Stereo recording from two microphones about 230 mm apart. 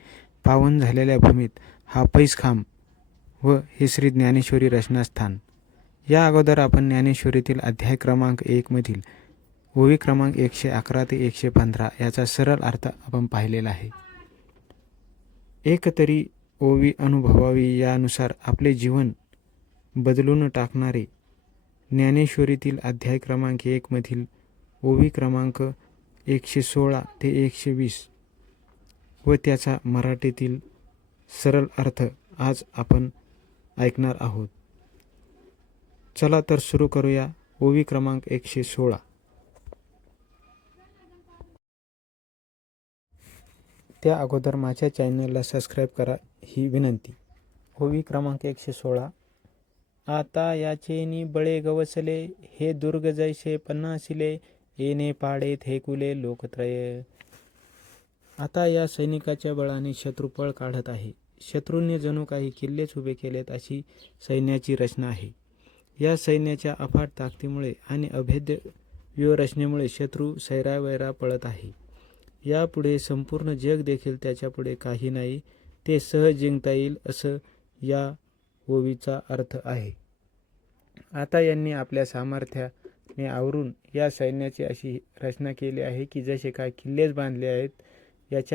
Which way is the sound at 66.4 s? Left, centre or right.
Left.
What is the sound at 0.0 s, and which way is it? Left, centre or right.
Speech, left.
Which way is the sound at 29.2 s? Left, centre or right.
Left.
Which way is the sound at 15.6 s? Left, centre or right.
Left.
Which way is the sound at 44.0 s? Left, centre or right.
Centre.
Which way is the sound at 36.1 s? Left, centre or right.
Left.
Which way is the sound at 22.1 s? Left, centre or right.
Left.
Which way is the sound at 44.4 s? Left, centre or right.
Centre.